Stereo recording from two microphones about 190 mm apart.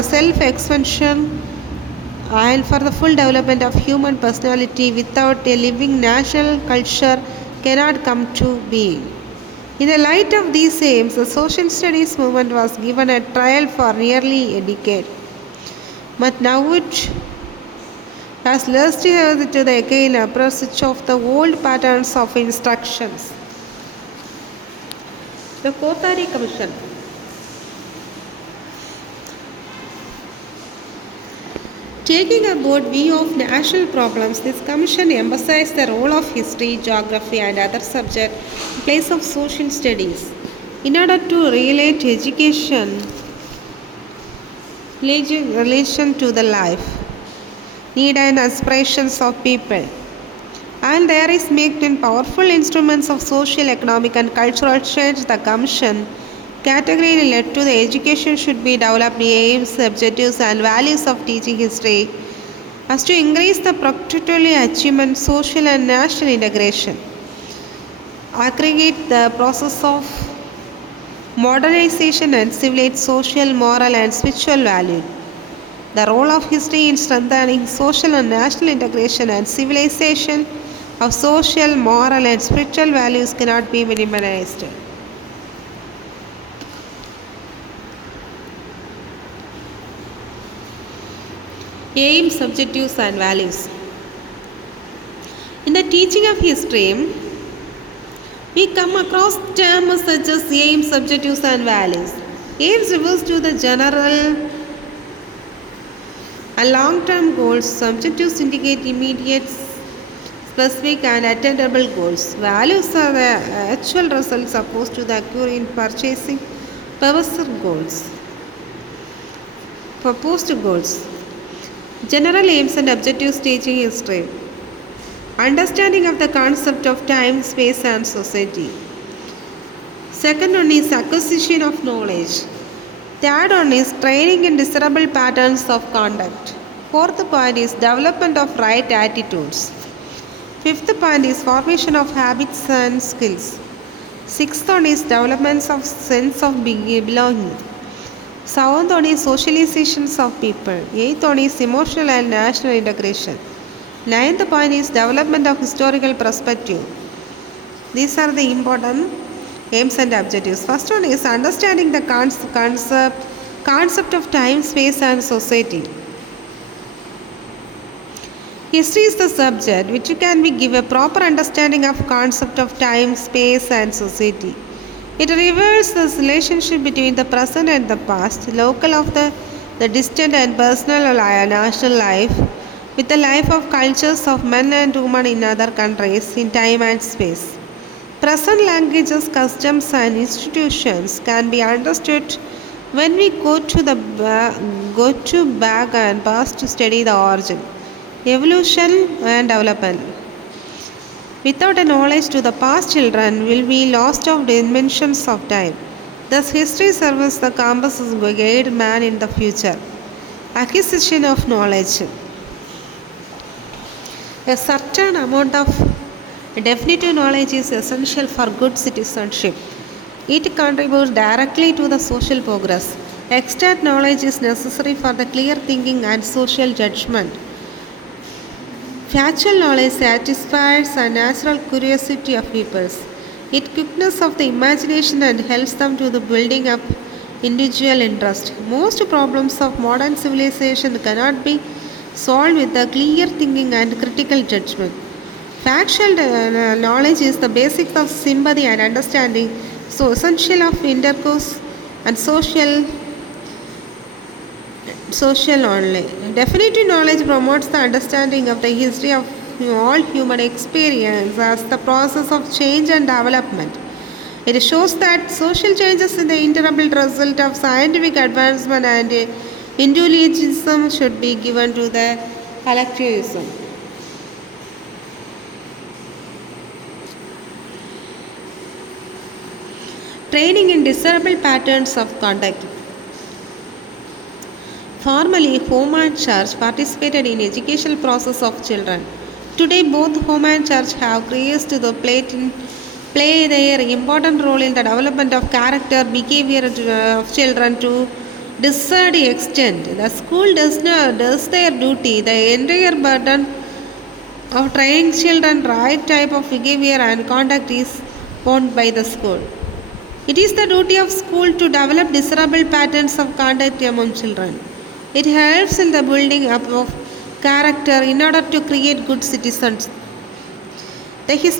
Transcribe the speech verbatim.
self-expansion and for the full development of human personality. Without a living national culture cannot come to being. In the light of these aims, the social studies movement was given a trial for nearly a decade. But now it has lost to the again approach of the old patterns of instructions. The Kothari Commission. Taking a broad view of national problems, this commission emphasized the role of history, geography and other subjects in place of social studies. In order to relate education relation to the life, need and aspirations of people, and there is making powerful instruments of social, economic and cultural change, the commission category led to the education should be developed aims, objectives and values of teaching history as to increase the practically achievement, social and national integration, aggregate the process of modernization and civilized social, moral and spiritual value. The role of history in strengthening social and national integration and civilization of social, moral and spiritual values cannot be minimized. Aims, objectives and values. In the teaching of history, we come across terms such as aims, objectives and values. Aims refers to the general and long-term goals. Objectives indicate immediate, specific and attainable goals. Values are the actual results opposed to the accruing, purchasing, purposive goals. Proposed goals. General aims and objectives teaching history. Understanding of the concept of time, space and society. Second one is acquisition of knowledge. Third one is training in desirable patterns of conduct. Fourth point is development of right attitudes. Fifth point is formation of habits and skills. Sixth one is development of sense of belonging. Seventh one is socializations of people. Eighth one is emotional and national integration. Ninth point is development of historical perspective. These are the important aims and objectives. First one is understanding the concept concept of time, space and society. History is the subject which can be give a proper understanding of concept of time, space and society. It reveals the relationship between the present and the past, local of the, the distant and personal national life, with the life of cultures of men and women in other countries in time and space. Present languages, customs and institutions can be understood when we go to the go to back and past to study the origin, evolution and development. Without a knowledge to the past, children will be lost of dimensions of time. Thus, history serves the compass to guide man in the future. Acquisition of knowledge. A certain amount of definitive knowledge is essential for good citizenship. It contributes directly to the social progress. Extant knowledge is necessary for the clear thinking and social judgment. Factual knowledge satisfies the natural curiosity of peoples. It quickness of the imagination and helps them to the building up individual interest. Most problems of modern civilization cannot be solved with the clear thinking and critical judgment. Factual knowledge is the basics of sympathy and understanding, so essential of intercourse and social social only. Definitive knowledge promotes the understanding of the history of all human experience as the process of change and development. It shows that social changes is the inevitable result of scientific advancement and individualism should be given to the collectivism. Training in desirable patterns of conduct. Formerly, home and church participated in educational process of children. Today, both home and church have created the play their important role in the development of character, behavior of children to desired extent. The school does not does their duty. The entire burden of training children right type of behavior and conduct is borne by the school. It is the duty of school to develop desirable patterns of conduct among children. It helps in the building up of character in order to create good citizens. The history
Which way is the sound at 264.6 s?
45° right (ahead or behind).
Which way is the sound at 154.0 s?
65° right (ahead or behind).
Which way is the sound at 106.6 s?
45° right (ahead or behind).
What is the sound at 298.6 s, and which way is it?
A woman's voice, 55° right (ahead or behind).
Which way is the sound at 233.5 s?
45° right (ahead or behind).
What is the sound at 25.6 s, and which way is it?
A woman's voice, 35° right (ahead or behind).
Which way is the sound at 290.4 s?
50° right (ahead or behind).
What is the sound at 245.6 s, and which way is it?
A woman's voice, 45° right (ahead or behind).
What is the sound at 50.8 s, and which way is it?
A woman's voice, 50° right (ahead or behind).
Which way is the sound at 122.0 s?
45° right (ahead or behind).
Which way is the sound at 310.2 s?
55° right (ahead or behind).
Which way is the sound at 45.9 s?
50° right (ahead or behind).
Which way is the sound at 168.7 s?
45° right (ahead or behind).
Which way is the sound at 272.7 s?
30° right (ahead or behind).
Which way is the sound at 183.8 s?
50° right (ahead or behind).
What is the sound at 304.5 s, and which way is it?
A woman's voice, 55° right (ahead or behind).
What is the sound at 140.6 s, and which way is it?
A woman's voice, 65° right (ahead or behind).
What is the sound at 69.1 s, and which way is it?
A woman's voice, 50° right (ahead or behind).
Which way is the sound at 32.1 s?
50° right (ahead or behind).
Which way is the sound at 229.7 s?
40° right (ahead or behind).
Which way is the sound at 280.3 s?
50° right (ahead or behind).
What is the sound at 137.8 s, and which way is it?
A woman's voice, 55° right (ahead or behind).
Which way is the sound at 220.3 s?
60° right (ahead or behind).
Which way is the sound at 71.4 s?
50° right (ahead or behind).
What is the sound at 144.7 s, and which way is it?
A woman's voice, 60° right (ahead or behind).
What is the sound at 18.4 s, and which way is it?
Speech, 50° right (ahead or behind).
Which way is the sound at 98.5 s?
45° right (ahead or behind).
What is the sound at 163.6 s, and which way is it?
A woman's voice, 65° right (ahead or behind).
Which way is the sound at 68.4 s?
50° right (ahead or behind).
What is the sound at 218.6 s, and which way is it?
A woman's voice, 45° right (ahead or behind).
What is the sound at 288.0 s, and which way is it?
Speech, 55° right (ahead or behind).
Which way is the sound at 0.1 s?
50° right (ahead or behind).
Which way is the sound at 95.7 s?
50° right (ahead or behind).